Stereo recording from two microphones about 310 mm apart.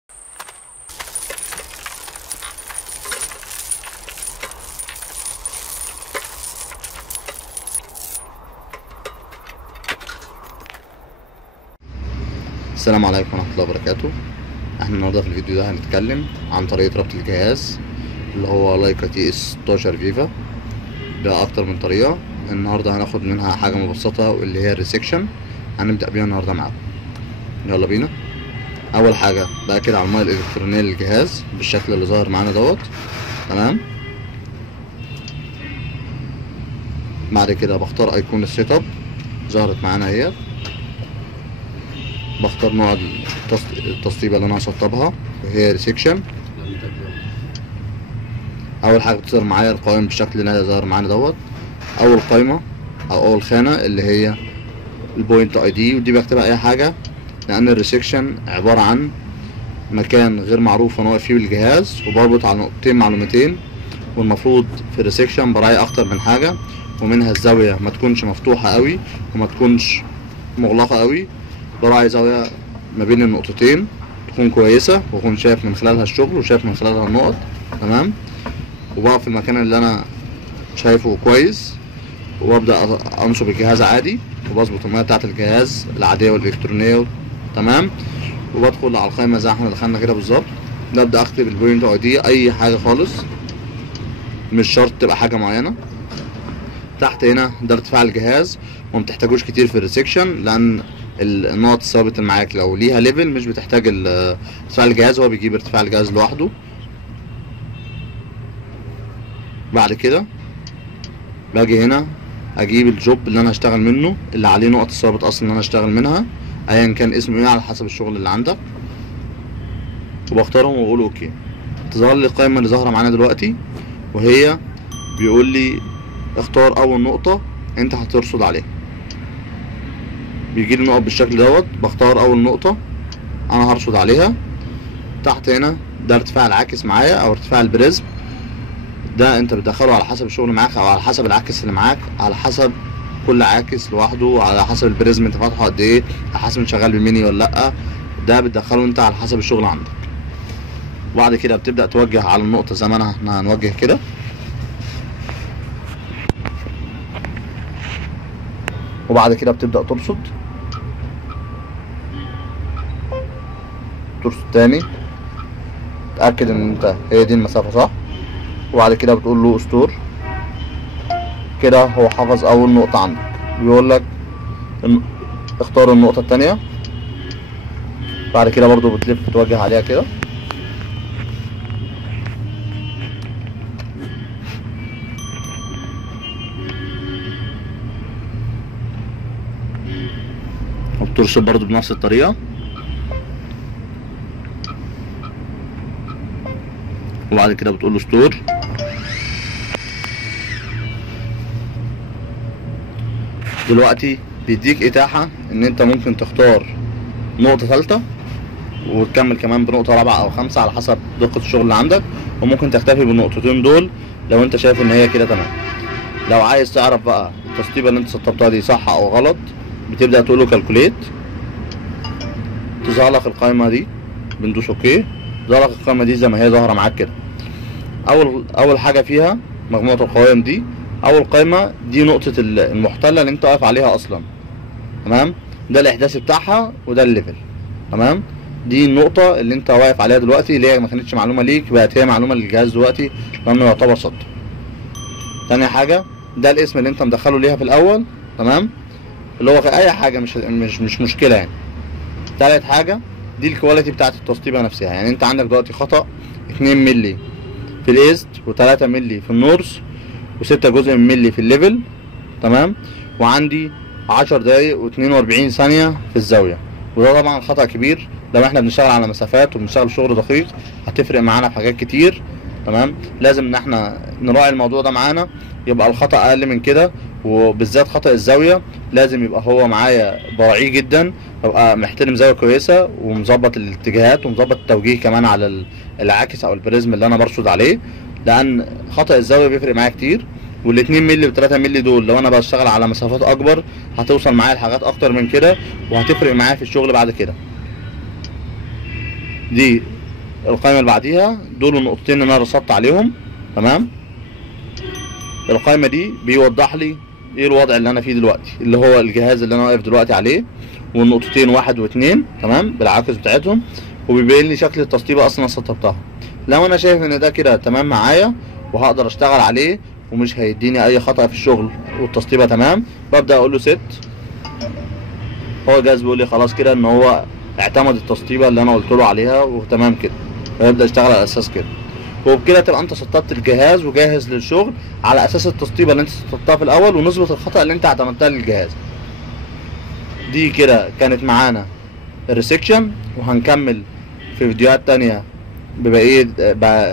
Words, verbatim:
السلام عليكم ورحمة الله وبركاته. احنا النهارده في الفيديو ده هنتكلم عن طريقة ربط الجهاز اللي هو لايكا تي اس ستاشر فيفا. ده اكتر من طريقة، النهارده هناخد منها حاجة مبسطة واللي هي الريسكشن، هنبدأ بيها النهارده معاكم. يلا بينا. اول حاجة بأكد على المايه الالكترونية للجهاز بالشكل اللي ظاهر معانا دوت، تمام. بعد كده بختار ايقونة السيت اب ظهرت معانا اهيت، بختار نوع التسطيبه اللي انا هسطبها وهي ريسكشن. اول حاجه بتظهر معايا القوائم بالشكل اللي ظاهر معانا دوت. اول قائمه او اول خانه اللي هي البوينت اي دي، ودي بكتبها اي حاجه لان الريسكشن عباره عن مكان غير معروف انا واقف فيه بالجهاز وبربط على نقطتين معلومتين، والمفروض في الريسكشن براعي اكتر من حاجه، ومنها الزاويه ما تكونش مفتوحه قوي وما تكونش مغلقه قوي، براعي زاوية ما بين النقطتين تكون كويسة واكون شايف من خلالها الشغل وشايف من خلالها النقط، تمام. وبقف في المكان اللي انا شايفه كويس وببدأ انصب الجهاز عادي، وبظبط المية بتاعت الجهاز العادية والالكترونية، تمام. وبدخل على القائمة زي احنا دخلنا كده بالظبط، نبدأ اكتب البوينت اي دي اي حاجة خالص، مش شرط تبقى حاجة معينة. تحت هنا ده ارتفاع الجهاز ومتحتاجوش كتير في الريسكشن لان النقط الثابت اللي معاك لو ليها ليفل مش بتحتاج ارتفاع الجهاز، هو بيجيب ارتفاع الجهاز لوحده. بعد كده باجي هنا اجيب الجوب اللي انا هشتغل منه اللي عليه نقط الثابت اصلا اللي انا هشتغل منها ايا كان اسمه ايه على حسب الشغل اللي عندك، وبختارهم واقول اوكي. تظهر لي القائمه اللي ظاهره معانا دلوقتي وهي بيقول لي اختار اول نقطه انت هترصد عليها. بيجي لي نقط بالشكل دوت، بختار اول نقطه انا هرصد عليها. تحت هنا ده ارتفاع العاكس معايا او ارتفاع البريزم، ده انت بتدخله على حسب الشغل معاك او على حسب العاكس اللي معاك، على حسب كل عاكس لوحده، على حسب البريزم انت فاتحه قد ايه، على حسب انت شغال بميني ولا لا، ده بتدخله انت على حسب الشغل عندك. وبعد كده بتبدا توجه على النقطه زي ما احنا هنوجه كده، وبعد كده بتبدا ترصد ترصد تاني، تأكد ان انت هي دي المسافة صح، وبعد كده بتقول له استور. كده هو حفظ اول نقطة عندك، بيقول لك اختار النقطة التانية. بعد كده برضو بتلف توجه عليها كده، وبترشق برضو بنفس الطريقة، وبعد كده بتقول له ستور. دلوقتي بيديك اتاحة ان انت ممكن تختار نقطة ثالثة وتكمل كمان بنقطة رابعة او خمسة على حسب دقة الشغل اللي عندك، وممكن تكتفي بالنقطتين دول لو انت شايف ان هي كده تمام. لو عايز تعرف بقى التسطيبة اللي انت سطبتها دي صح او غلط، بتبدأ تقول له كالكوليت، تظهر لك القائمة دي، بندوس اوكي، تظهر لك القائمة دي زي ما هي ظاهرة معاك كده. اول اول حاجة فيها مجموعة القوائم دي، اول قائمة دي نقطة المحتلة اللي انت واقف عليها اصلا، تمام؟ ده الاحداثي بتاعها وده الليفل، تمام؟ دي النقطة اللي انت واقف عليها دلوقتي، اللي هي ما كانتش معلومة ليك، بقت هي معلومة للجهاز دلوقتي لانه يعتبر سطر. تاني حاجة ده الاسم اللي انت مدخله ليها في الاول، تمام؟ اللي هو في اي حاجة مش مش مش مشكلة يعني. تالت حاجة دي الكواليتي بتاعت التسطيبة نفسها، يعني انت عندك دلوقتي خطأ اتنين مللي في الايست وتلاتة مللي في النورث وستة جزء من مللي في الليفل، تمام؟ وعندي عشر دقايق واتنين واربعين ثانية في الزاوية، وده طبعا خطأ كبير. لو احنا بنشتغل على مسافات وبنشتغل شغل دقيق هتفرق معانا في حاجات كتير، تمام؟ لازم ان احنا نراعي الموضوع ده معانا، يبقى الخطأ اقل من كده، وبالذات خطأ الزاوية لازم يبقى هو معايا براعيه جدا، ابقى محترم زاوية كويسة ومظبط الاتجاهات ومظبط التوجيه كمان على العاكس او البريزم اللي انا برصد عليه، لان خطأ الزاوية بيفرق معايا كتير. والاتنين مللي والتلاتة مللي دول لو انا بشتغل على مسافات اكبر هتوصل معايا لحاجات اكتر من كده، وهتفرق معايا في الشغل بعد كده. دي القائمة اللي بعديها، دول النقطتين اللي انا رصدت عليهم، تمام؟ القائمة دي بيوضح لي ايه الوضع اللي انا فيه دلوقتي، اللي هو الجهاز اللي انا واقف دلوقتي عليه، والنقطتين واحد واثنين، تمام؟ بالعاكس بتاعتهم، وبيبين لي شكل التسطيبة اصلا سطبتها. لو انا شايف ان ده كده تمام معايا وهقدر اشتغل عليه ومش هيديني اي خطأ في الشغل والتسطيبة تمام، ببدأ اقول له ست. هو الجهاز بيقول لي خلاص كده ان هو اعتمد التسطيبة اللي انا قلت له عليها وتمام كده، فيبدأ يشتغل على اساس كده. وبكده تبقى انت سطبت الجهاز وجاهز للشغل على اساس التسطيبة اللي انت سطبتها في الاول ونسبة الخطأ اللي انت اعتمدتها للجهاز. دي كده كانت معانا الريسكشن، وهنكمل في فيديوهات تانية ببقية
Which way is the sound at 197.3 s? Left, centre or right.
Left.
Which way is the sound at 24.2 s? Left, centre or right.
Left.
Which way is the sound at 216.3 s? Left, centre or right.
Left.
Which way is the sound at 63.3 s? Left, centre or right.
Left.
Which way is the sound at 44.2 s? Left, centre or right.
Left.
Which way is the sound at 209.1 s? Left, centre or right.
Left.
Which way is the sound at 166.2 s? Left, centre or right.
Centre.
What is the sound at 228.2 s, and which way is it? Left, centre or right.
A man's voice, left.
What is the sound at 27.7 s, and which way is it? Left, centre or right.
Speech, left.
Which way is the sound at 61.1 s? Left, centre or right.
Left.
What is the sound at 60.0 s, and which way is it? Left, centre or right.
Speech, left.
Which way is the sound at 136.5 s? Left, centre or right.
Left.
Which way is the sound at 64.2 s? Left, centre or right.
Left.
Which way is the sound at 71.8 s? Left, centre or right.
Left.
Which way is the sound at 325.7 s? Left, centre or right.
Centre.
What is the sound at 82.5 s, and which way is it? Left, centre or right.
A man's voice, left.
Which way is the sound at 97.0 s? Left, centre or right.
Left.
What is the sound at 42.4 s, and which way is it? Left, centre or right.
Speech, left.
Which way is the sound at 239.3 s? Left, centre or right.
Left.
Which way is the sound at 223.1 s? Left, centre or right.
Left.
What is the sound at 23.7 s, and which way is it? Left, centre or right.
Speech, left.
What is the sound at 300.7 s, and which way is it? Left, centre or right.
Speech, left.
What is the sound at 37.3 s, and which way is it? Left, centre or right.
Speech, left.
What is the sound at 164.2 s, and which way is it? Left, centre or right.
A man's voice, centre.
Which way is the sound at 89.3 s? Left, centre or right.
Left.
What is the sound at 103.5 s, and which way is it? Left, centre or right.
Speech, left.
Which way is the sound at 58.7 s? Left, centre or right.
Left.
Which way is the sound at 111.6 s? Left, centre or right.
Left.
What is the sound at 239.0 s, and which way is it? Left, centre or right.
Speech, left.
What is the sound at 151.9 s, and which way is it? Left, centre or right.
A man's voice, left.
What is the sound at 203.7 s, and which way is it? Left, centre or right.
Speech, left.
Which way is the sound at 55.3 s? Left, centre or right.
Left.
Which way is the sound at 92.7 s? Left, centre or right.
Left.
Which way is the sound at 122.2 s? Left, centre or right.
Left.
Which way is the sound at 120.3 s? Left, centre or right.
Left.